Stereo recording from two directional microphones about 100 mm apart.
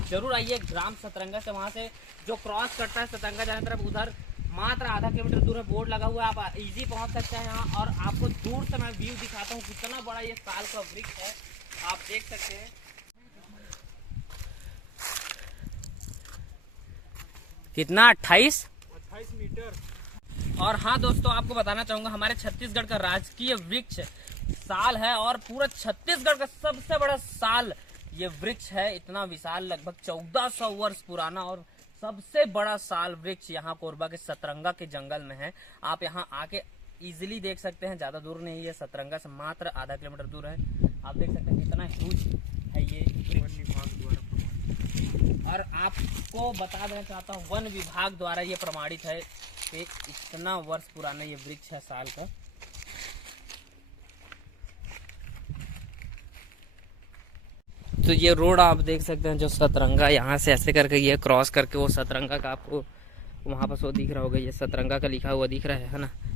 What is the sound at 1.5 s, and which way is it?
Speech, 45° right (ahead or behind).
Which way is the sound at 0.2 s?
55° right (ahead or behind).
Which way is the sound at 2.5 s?
30° right (ahead or behind).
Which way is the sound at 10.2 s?
15° right (ahead or behind).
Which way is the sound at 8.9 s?
Centre (ahead or behind).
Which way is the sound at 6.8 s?
10° right (ahead or behind).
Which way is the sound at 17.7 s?
20° left (ahead or behind).